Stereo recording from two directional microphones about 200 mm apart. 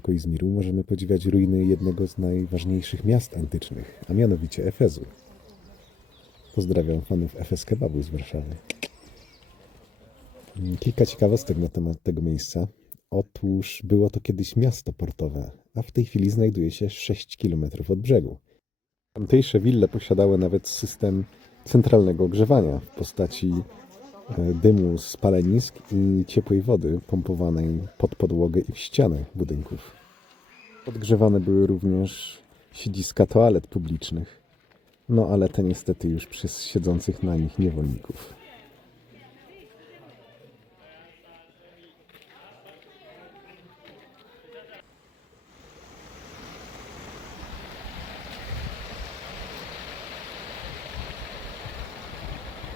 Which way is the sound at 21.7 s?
30° left (ahead or behind).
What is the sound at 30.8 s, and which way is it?
Speech, 25° left (ahead or behind).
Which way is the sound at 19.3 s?
30° left (ahead or behind).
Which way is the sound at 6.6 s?
40° left (ahead or behind).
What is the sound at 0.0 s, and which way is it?
Speech, 40° left (ahead or behind).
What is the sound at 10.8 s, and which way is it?
Speech, 35° left (ahead or behind).